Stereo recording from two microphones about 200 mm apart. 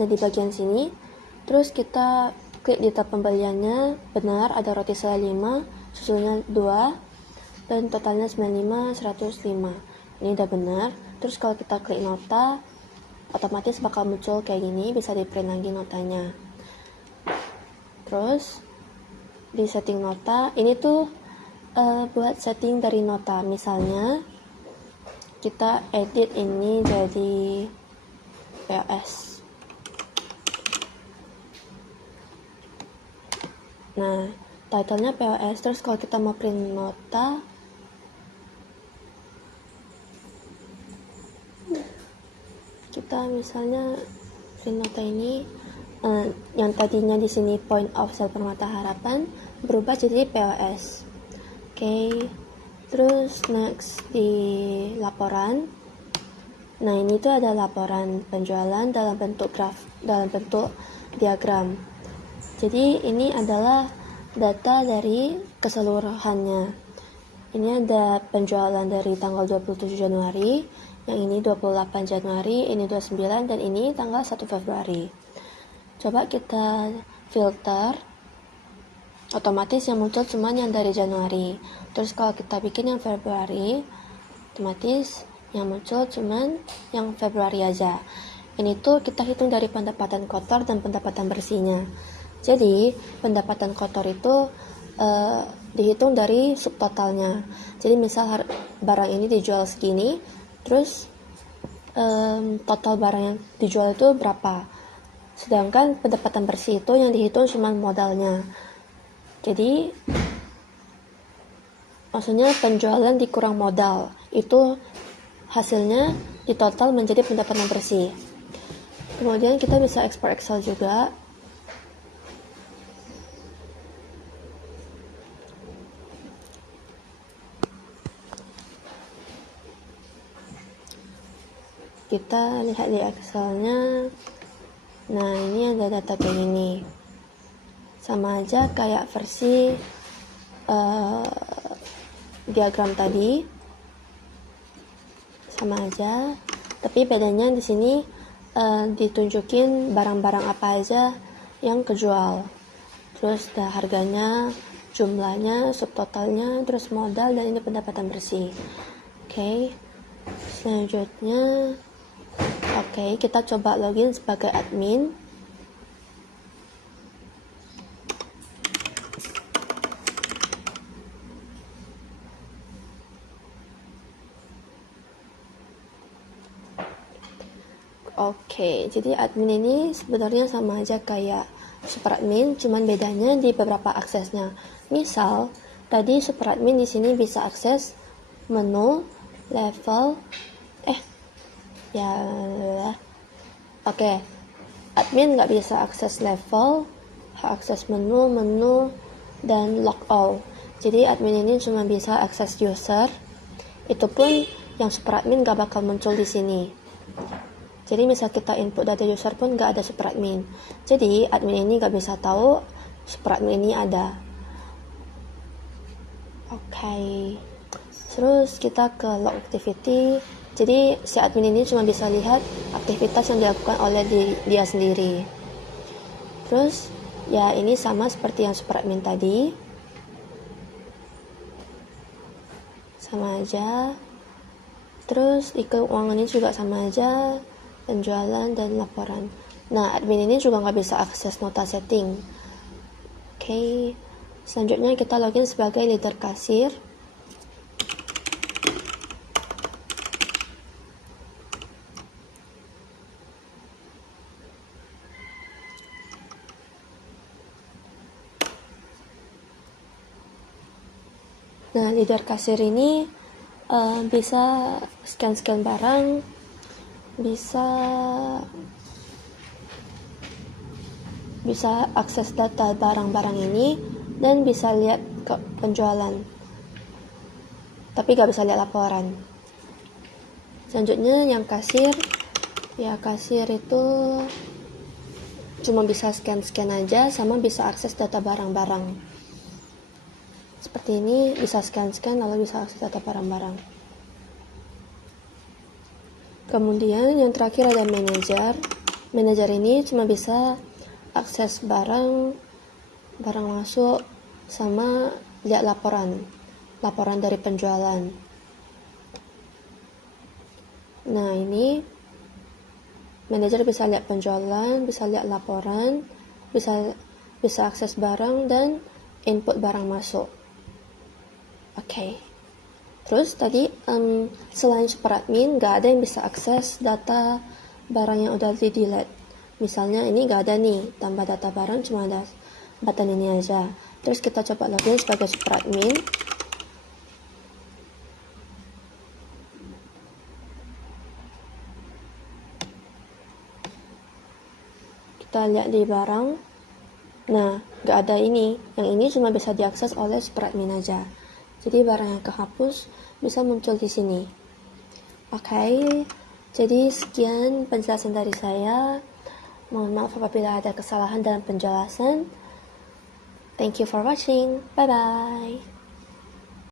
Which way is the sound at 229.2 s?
30° left (ahead or behind).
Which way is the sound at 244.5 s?
30° left (ahead or behind).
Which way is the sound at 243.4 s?
35° left (ahead or behind).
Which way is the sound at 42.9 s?
30° left (ahead or behind).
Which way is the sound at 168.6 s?
40° right (ahead or behind).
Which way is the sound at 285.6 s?
40° left (ahead or behind).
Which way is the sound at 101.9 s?
30° left (ahead or behind).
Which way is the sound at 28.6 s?
30° left (ahead or behind).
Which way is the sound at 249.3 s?
40° right (ahead or behind).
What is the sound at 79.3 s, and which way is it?
A woman's voice, 25° left (ahead or behind).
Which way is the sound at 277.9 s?
35° left (ahead or behind).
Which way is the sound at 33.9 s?
30° left (ahead or behind).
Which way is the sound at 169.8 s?
45° right (ahead or behind).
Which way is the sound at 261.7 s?
40° left (ahead or behind).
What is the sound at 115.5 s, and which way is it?
A woman's voice, 30° left (ahead or behind).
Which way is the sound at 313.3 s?
35° left (ahead or behind).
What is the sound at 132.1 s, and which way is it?
A woman's voice, 35° left (ahead or behind).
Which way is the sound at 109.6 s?
30° left (ahead or behind).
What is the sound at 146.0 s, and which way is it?
A woman's voice, 30° left (ahead or behind).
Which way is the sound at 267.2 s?
30° left (ahead or behind).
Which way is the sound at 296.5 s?
40° left (ahead or behind).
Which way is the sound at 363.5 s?
35° left (ahead or behind).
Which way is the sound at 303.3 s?
35° left (ahead or behind).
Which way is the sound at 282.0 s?
35° right (ahead or behind).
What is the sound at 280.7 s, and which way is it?
A woman's voice, 30° left (ahead or behind).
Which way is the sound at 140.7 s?
35° left (ahead or behind).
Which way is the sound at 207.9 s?
30° left (ahead or behind).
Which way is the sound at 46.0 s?
30° left (ahead or behind).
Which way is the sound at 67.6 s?
25° left (ahead or behind).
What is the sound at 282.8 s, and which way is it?
A woman's voice, 35° left (ahead or behind).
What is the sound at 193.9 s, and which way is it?
A woman's voice, 35° left (ahead or behind).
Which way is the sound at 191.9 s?
30° left (ahead or behind).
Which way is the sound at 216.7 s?
35° left (ahead or behind).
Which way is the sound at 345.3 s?
30° left (ahead or behind).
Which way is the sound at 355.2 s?
40° left (ahead or behind).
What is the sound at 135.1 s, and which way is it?
A woman's voice, 30° left (ahead or behind).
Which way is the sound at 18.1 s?
30° left (ahead or behind).